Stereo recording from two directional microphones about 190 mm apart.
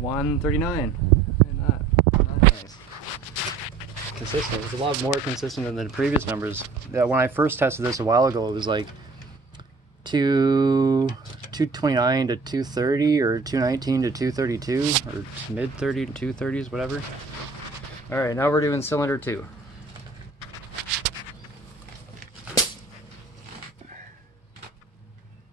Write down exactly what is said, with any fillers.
one thirty-nine. Not, not nice. Consistent. It's a lot more consistent than the previous numbers. Yeah, when I first tested this a while ago, it was like two twenty-nine to two thirty, or two nineteen to two thirty-two, or mid thirty to two thirties, whatever. All right, now we're doing cylinder two.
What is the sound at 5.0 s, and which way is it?
Speech, centre (ahead or behind).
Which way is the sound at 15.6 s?
5° right (ahead or behind).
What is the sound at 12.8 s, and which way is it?
Speech, 20° right (ahead or behind).